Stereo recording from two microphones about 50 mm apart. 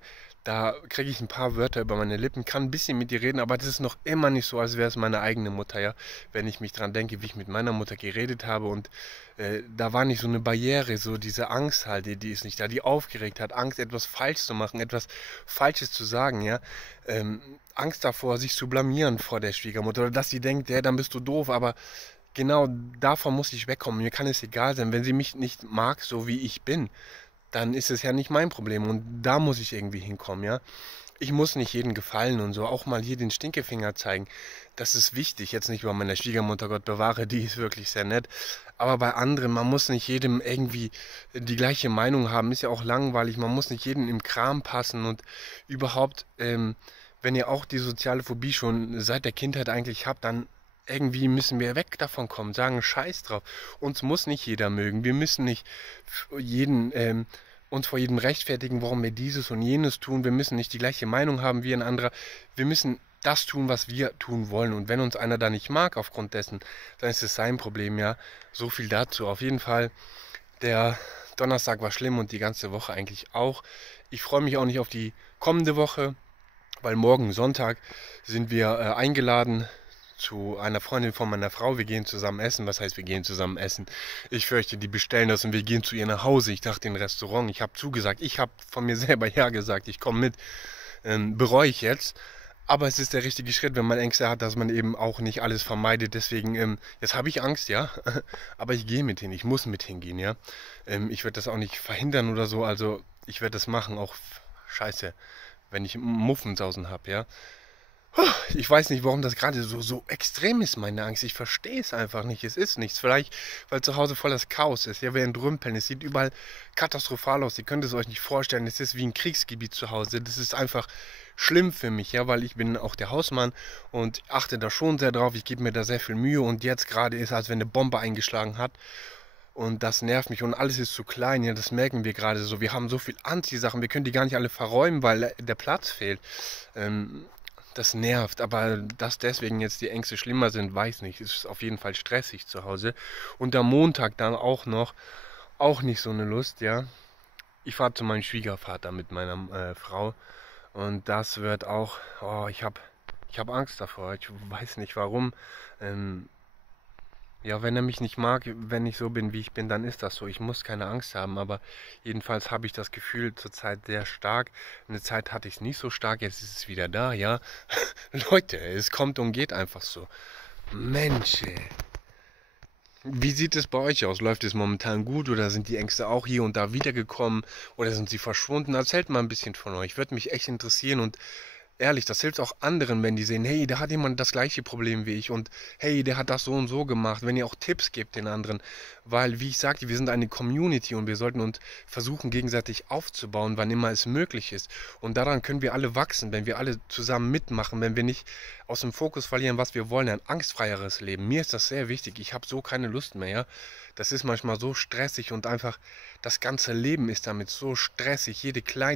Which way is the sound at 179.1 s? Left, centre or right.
Centre.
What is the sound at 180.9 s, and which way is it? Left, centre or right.
Speech, left.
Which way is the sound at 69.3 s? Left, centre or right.
Left.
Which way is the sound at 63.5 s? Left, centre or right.
Left.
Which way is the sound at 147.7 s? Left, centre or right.
Left.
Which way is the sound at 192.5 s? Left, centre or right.
Left.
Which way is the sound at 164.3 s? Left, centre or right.
Left.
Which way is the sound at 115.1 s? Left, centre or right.
Left.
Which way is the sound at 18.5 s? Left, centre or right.
Centre.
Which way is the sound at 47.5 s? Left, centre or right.
Left.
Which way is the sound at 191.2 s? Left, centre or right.
Left.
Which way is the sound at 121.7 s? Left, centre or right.
Centre.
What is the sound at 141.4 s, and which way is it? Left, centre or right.
Speech, left.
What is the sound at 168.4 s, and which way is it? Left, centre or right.
Speech, centre.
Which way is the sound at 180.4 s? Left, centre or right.
Left.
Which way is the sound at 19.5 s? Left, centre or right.
Left.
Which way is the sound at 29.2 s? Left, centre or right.
Left.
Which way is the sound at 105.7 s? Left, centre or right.
Centre.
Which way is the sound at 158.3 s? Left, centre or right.
Left.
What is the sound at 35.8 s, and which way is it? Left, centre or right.
Speech, centre.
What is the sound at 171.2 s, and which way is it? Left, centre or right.
Speech, left.